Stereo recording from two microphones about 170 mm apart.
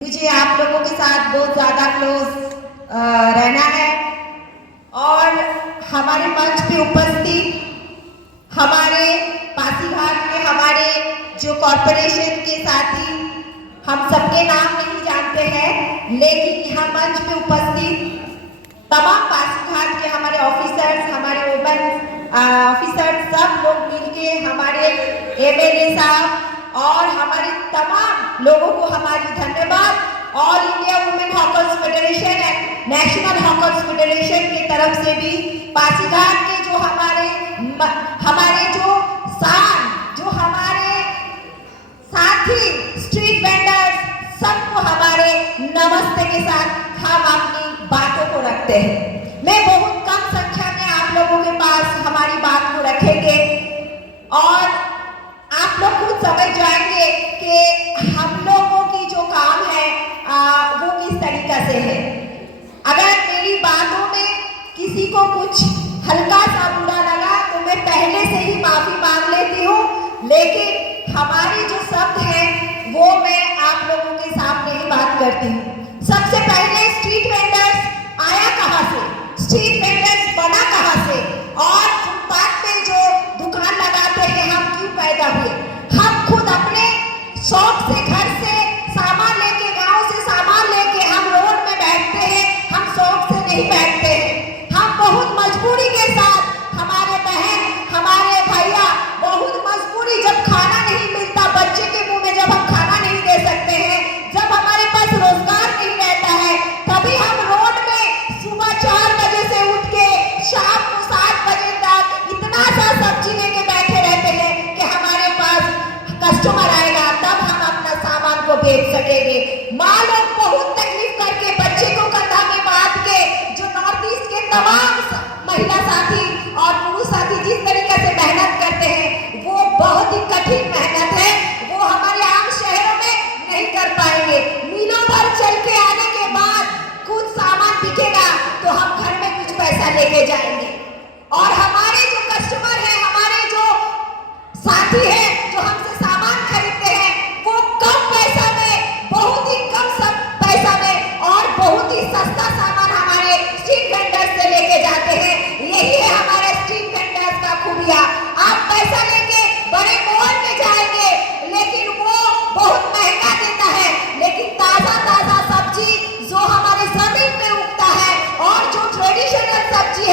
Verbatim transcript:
मुझे आप लोगों के साथ बहुत ज़्यादा क्लोज रहना है और हमारे मंच पे उपस्थित हमारे पासीघाट के हमारे जो कॉर्पोरेशन के साथी, हम सबके नाम नहीं जानते हैं, लेकिन यहाँ मंच पे उपस्थित तमाम पासीघाट के हमारे ऑफिसर्स, हमारे ओपन ऑफिसर्स, सब लोग मिलके हमारे एमएलए साहब और हमारे तमाम लोगों को हमारी धन्यवाद। All India women hawkers federation and national hawkers federation की तरफ से भी पासीघाट के जो हमारे हमारे जो सान जो हमारे साथी स्ट्रीट वेंडर्स, सबको हमारे नमस्ते के साथ हम अपनी बातों को रखते हैं। मैं बहुत कम संख्या में आप लोगों के पास हमारी बात को रखेंगे और आप लोग खुद समझ जाएंगे कि हम लोगों की जो काम है आ, वो किस तरीका से है। अगर मेरी बातों में किसी को कुछ हल्का सा बुरा लगा तो मैं पहले से ही माफी मांग लेती हूँ, लेकिन हमारी जो शब्द है वो मैं आप लोगों के सामने ही बात करती हूँ। सबसे पहले स्ट्रीट वेंडर्स आया कहाँ से, स्ट्रीट वेंडर्स बना कहाँ से और फुटपाथ पे जो दुकान लगाते हैं हम क्यों पैदा हुए। हम खुद अपने शौक से घर से सामान लेके, गांव से सामान लेके हम रोड में बैठते हैं, हम शौक से नहीं बैठते हैं, हम बहुत मजबूरी के साथ, हमारे बहन हमारे भैया बहुत मजबूरी, जब खाना नहीं मिलता, बच्चे के मुंह में जब हम खाना नहीं दे सकते हैं, जब हमारे पास रोजगार नहीं रहता है, तभी हम रोड में सुबह चार बजे से उठ के शाम को सात बजे तक इतना सा सब्जी लेके बैठे रहते हैं कि हमारे पास कस्टमर आएगा तब हम अपना सामान को बेच सकेंगे। माँ लोग बहुत तकलीफ करके बच्चे को कंधा में बांध के, जो नॉर्थ ईस्ट के तमाम महिला साथी और पुरुष साथी जिस तरीके से मेहनत करते हैं वो बहुत ही कठिन मेहनत है, वो हमारे आम शहरों में नहीं कर पाएंगे। मीलों भर चल के आने के बाद कुछ सामान बिकेगा तो हम घर में कुछ पैसा लेके जाएंगे और हमारे जो कस्टमर है, हमारे जो साथी है जो हमसे सामान खरीदते हैं, वो कम पैसा में, बहुत ही कम सब पैसा में और बहुत ही सस्ता सामान हमारे स्ट्रीट वेंडर्स से लेके जाते हैं। यही है हमारे स्ट्रीट वेंडर्स का खूबिया। आप पैसा लेके बड़े मॉल में जाएंगे लेकिन वो बहुत महंगा देता है, लेकिन ताजा ताजा सब्जी जो हमारे जमीन में उगता है और जो ट्रेडिशनल सब्जी है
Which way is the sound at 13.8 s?
25° left (ahead or behind).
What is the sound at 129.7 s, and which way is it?
Music, 25° left (ahead or behind).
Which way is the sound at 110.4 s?
25° left (ahead or behind).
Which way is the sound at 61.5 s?
25° left (ahead or behind).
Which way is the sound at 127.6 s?
25° left (ahead or behind).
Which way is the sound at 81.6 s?
25° left (ahead or behind).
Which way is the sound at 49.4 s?
25° left (ahead or behind).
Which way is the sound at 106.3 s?
25° left (ahead or behind).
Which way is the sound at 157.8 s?
25° left (ahead or behind).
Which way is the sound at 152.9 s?
25° left (ahead or behind).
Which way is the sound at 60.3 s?
25° left (ahead or behind).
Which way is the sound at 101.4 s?
25° left (ahead or behind).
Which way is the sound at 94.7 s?
25° left (ahead or behind).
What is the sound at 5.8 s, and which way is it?
Music, 25° left (ahead or behind).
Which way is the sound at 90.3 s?
25° left (ahead or behind).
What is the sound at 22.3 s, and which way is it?
Music, 25° left (ahead or behind).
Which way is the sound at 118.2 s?
25° left (ahead or behind).